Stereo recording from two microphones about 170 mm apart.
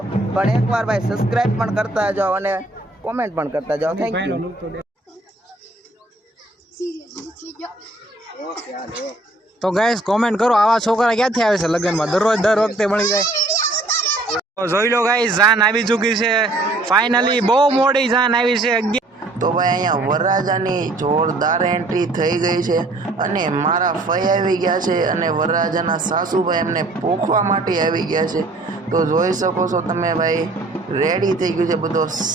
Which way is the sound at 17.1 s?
30° right (ahead or behind).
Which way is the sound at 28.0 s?
55° right (ahead or behind).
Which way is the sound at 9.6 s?
Centre (ahead or behind).